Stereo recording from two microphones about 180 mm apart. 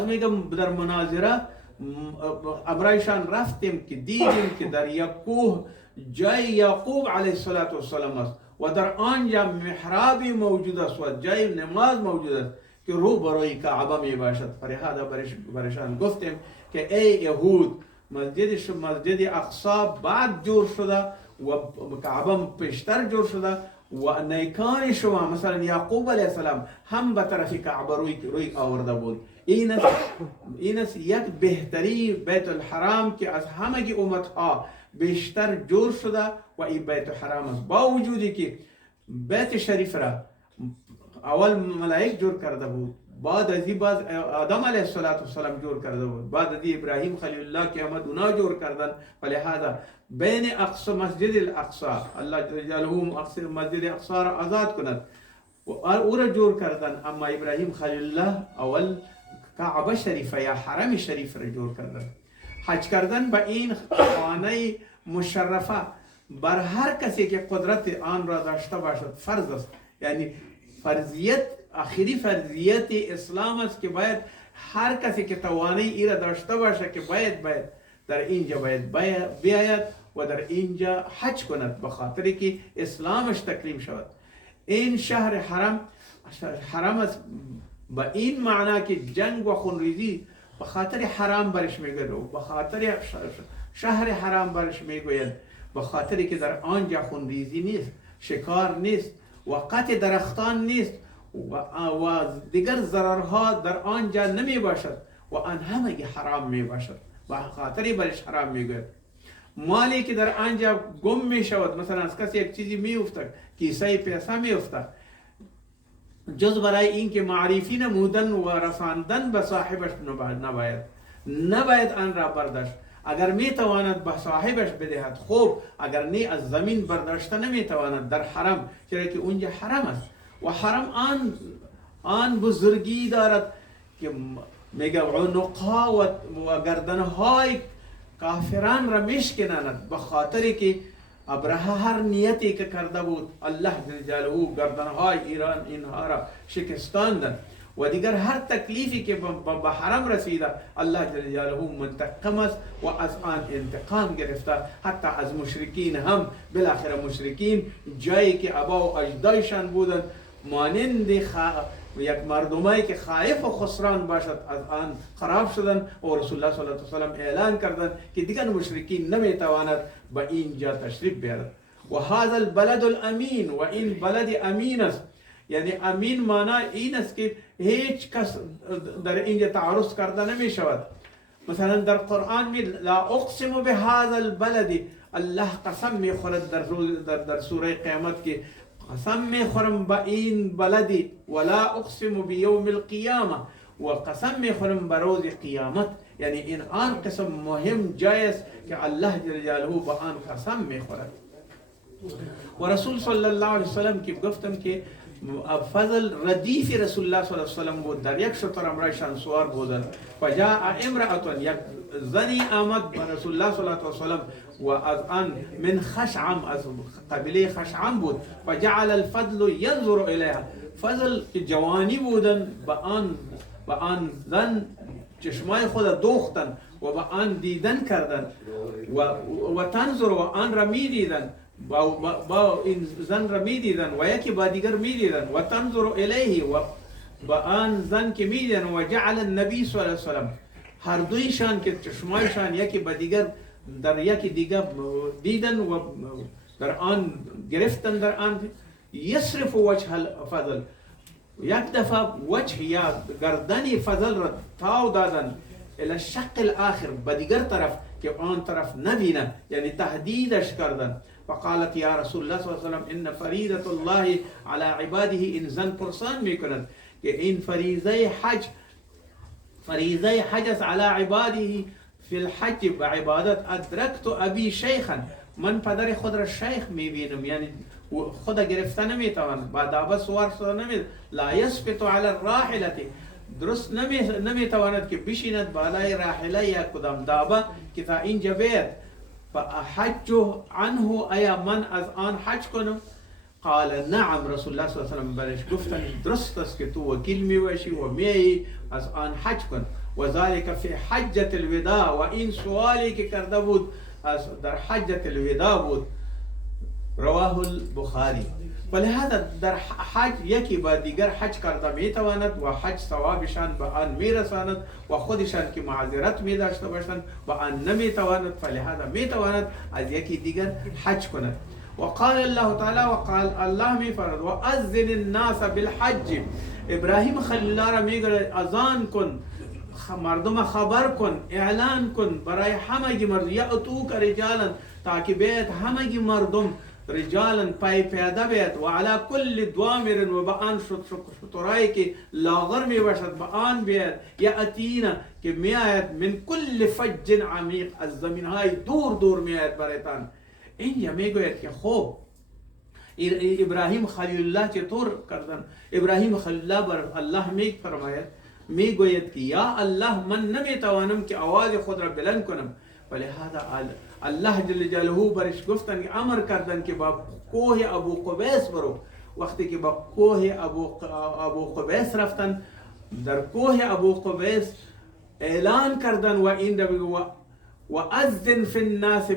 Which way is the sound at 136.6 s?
25° left (ahead or behind).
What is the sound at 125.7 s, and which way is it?
Speech, 25° left (ahead or behind).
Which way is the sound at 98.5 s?
25° left (ahead or behind).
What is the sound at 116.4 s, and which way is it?
A man's voice, 25° left (ahead or behind).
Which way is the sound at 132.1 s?
25° left (ahead or behind).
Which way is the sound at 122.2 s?
25° left (ahead or behind).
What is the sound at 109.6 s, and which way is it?
A man's voice, 25° left (ahead or behind).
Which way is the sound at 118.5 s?
20° left (ahead or behind).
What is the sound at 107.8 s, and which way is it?
A man's voice, 25° left (ahead or behind).